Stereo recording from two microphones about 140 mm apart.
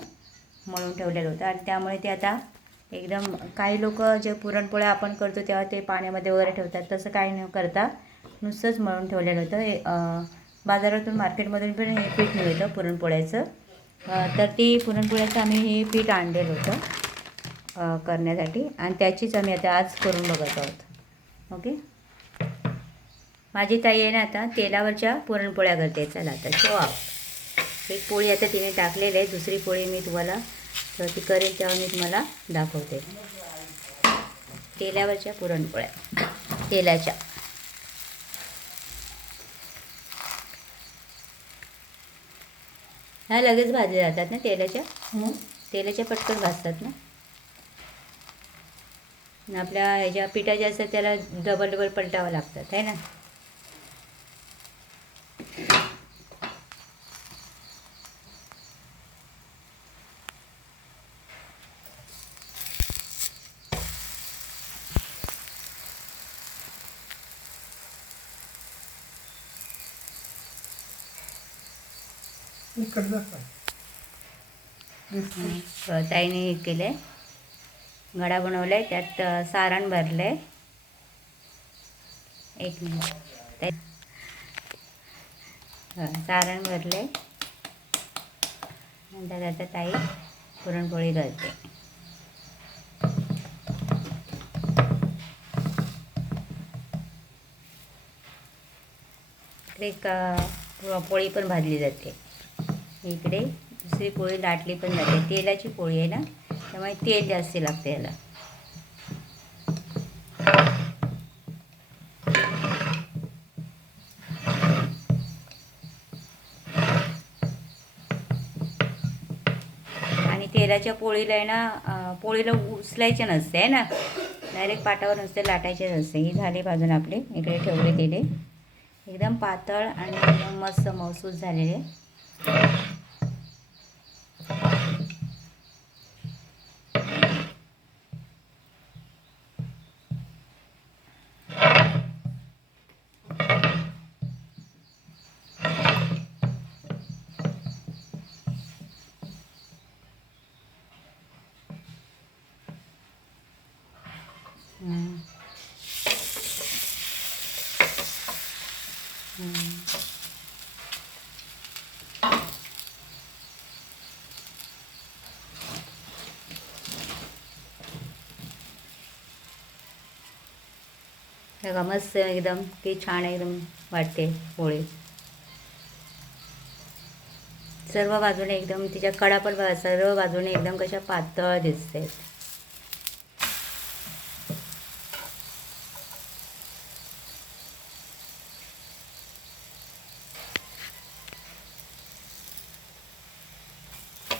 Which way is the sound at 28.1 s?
20° right (ahead or behind).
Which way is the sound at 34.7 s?
35° right (ahead or behind).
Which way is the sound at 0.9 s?
10° left (ahead or behind).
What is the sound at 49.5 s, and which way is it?
Speech, 35° right (ahead or behind).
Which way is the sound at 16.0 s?
15° right (ahead or behind).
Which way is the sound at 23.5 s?
15° right (ahead or behind).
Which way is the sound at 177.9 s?
10° left (ahead or behind).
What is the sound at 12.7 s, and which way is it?
Speech, 10° right (ahead or behind).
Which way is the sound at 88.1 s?
10° left (ahead or behind).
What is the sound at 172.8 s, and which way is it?
A woman's voice, 10° left (ahead or behind).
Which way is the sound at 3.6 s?
20° right (ahead or behind).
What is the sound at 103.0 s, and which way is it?
Speech, 15° left (ahead or behind).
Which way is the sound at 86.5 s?
5° left (ahead or behind).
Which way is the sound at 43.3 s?
35° right (ahead or behind).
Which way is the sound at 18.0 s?
20° right (ahead or behind).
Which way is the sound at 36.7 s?
25° right (ahead or behind).